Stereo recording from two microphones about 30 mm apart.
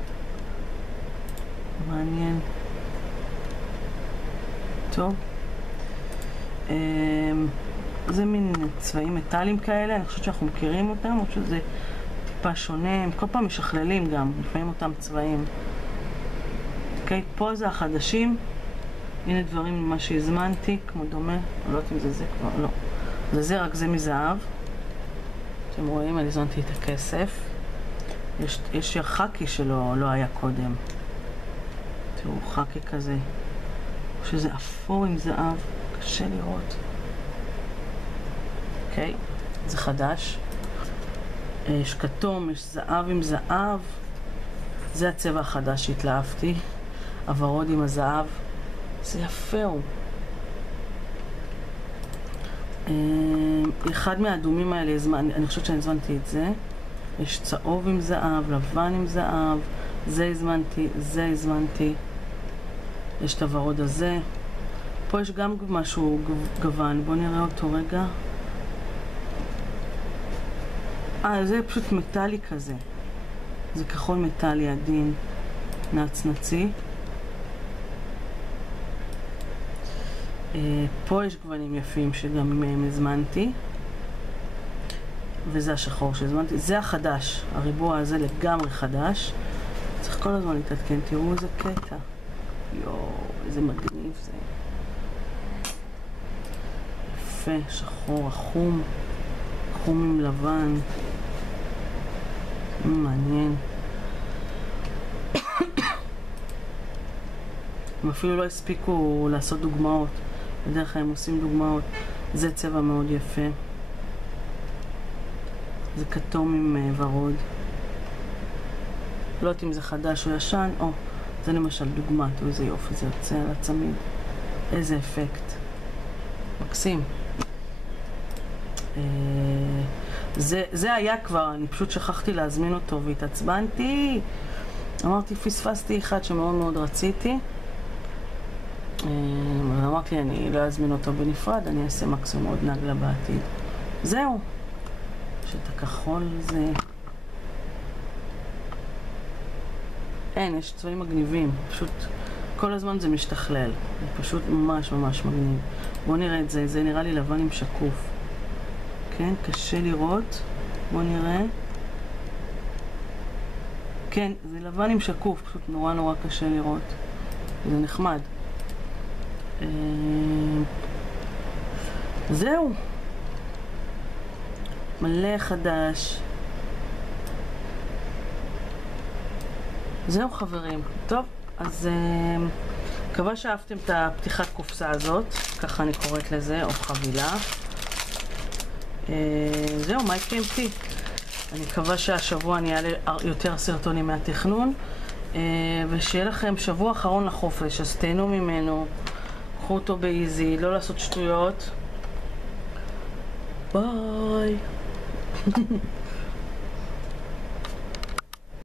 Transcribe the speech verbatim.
מעניין. טוב. זה מין צבעים מטליים כאלה, אני חושבת שאנחנו מכירים אותם, או שזה טיפה שונה, הם כל פעם משכללים גם, לפעמים אותם צבעים. אוקיי, פה זה החדשים, הנה דברים ממה שהזמנתי, כמו דומה, לא יודעת אם זה זה כבר, לא. זה זה, רק זה מזהב. אתם רואים, אני הזמנתי את הכסף. יש, יש חקי שלא לא היה קודם. תראו, חקי כזה. שזה אפור עם זהב, קשה לראות. אוקיי, זה חדש. יש כתום, יש זהב עם זהב. זה הצבע החדש שהתלהבתי. הוורוד עם הזהב. זה יפה הוא. אחד מהאדומים האלה, אני חושבת שאני הזמנתי את זה. יש צהוב עם זהב, לבן עם זהב. זה הזמנתי, זה הזמנתי. יש את הוורוד הזה. פה יש גם משהו גוון. בואו נראה אותו רגע. אה, זה פשוט מטלי כזה. זה כחול מטלי עדין, נצנצי. פה יש גוונים יפים שגם מהם הזמנתי. וזה השחור שהזמנתי. זה החדש. הריבוע הזה לגמרי חדש. צריך כל הזמן להתעדכן. תראו איזה קטע. יואו, איזה מגניב זה. יפה, שחור, החום. חום עם לבן. מעניין. הם אפילו לא הספיקו לעשות דוגמאות. בדרך כלל הם עושים דוגמאות. זה צבע מאוד יפה. זה כתום עם ורוד. לא יודעת אם זה חדש או ישן. או, זה למשל דוגמה. תראו איזה יופי, זה יוצא על הצמיד. איזה אפקט. מקסים. זה, זה היה כבר, אני פשוט שכחתי להזמין אותו והתעצבנתי. אמרתי, פספסתי אחד שמאוד מאוד רציתי. אמרתי, אני לא אזמין אותו בנפרד, אני אעשה מקסימום עוד נגלה בעתיד. זהו. שאת הכחול זה... אין, יש צבעים מגניבים. פשוט כל הזמן זה משתכלל. זה פשוט ממש ממש מגניב. בואו נראה את זה. זה נראה לי לבן עם שקוף. כן, קשה לראות. בואו נראה. כן, זה לבן עם שקוף. פשוט נורא נורא קשה לראות. זה נחמד. זהו. מלא חדש. זהו חברים. טוב, אז מקווה שאהבתם את הפתיחת קופסה הזאת. ככה אני קוראת לזה, או חבילה. זהו, מה יקיימתי? אני מקווה שהשבוע אני אעלה יותר סרטונים מהתכנון. ושיהיה לכם שבוע אחרון לחופש, אז תהנו ממנו. קחו אותו באיזי, לא לעשות שטויות. ביי.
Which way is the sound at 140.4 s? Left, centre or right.
Right.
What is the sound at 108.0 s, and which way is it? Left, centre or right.
Speech, right.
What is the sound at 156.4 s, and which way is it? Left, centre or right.
Speech, right.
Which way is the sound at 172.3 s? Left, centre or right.
Right.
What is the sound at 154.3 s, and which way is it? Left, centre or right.
Speech, centre.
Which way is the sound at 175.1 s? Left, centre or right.
Right.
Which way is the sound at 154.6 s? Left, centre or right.
Right.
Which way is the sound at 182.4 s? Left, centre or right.
Centre.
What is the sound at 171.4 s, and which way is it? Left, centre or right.
Vehicle, centre.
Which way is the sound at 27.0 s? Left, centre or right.
Centre.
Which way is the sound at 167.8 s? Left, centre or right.
Right.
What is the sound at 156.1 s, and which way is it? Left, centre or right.
Speech, right.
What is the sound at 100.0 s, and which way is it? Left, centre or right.
Speech, right.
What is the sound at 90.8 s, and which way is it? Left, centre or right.
Speech, centre.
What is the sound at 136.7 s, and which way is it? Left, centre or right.
Speech, centre.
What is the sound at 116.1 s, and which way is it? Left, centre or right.
Speech, right.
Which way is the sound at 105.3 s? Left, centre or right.
Right.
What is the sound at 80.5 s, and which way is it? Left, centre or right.
Speech, right.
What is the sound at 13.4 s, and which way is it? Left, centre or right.
Speech, centre.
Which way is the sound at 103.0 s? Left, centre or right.
Right.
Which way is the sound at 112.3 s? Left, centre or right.
Right.